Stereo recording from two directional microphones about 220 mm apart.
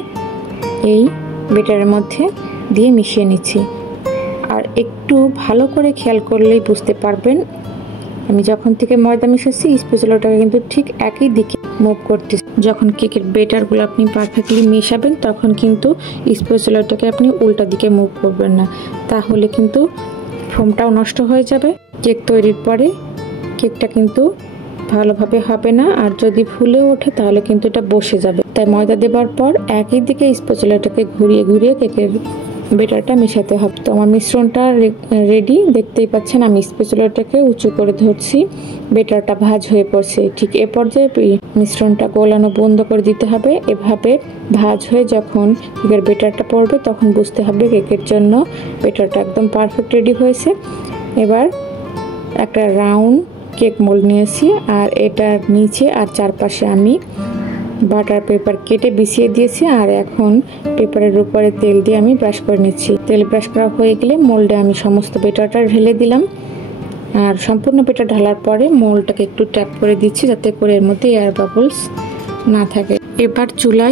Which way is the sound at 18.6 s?
40° right (ahead or behind).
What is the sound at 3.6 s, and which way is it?
Music, centre (ahead or behind).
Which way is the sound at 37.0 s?
25° right (ahead or behind).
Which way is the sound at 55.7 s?
30° right (ahead or behind).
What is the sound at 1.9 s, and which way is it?
A woman's voice, 30° right (ahead or behind).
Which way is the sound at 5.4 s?
30° right (ahead or behind).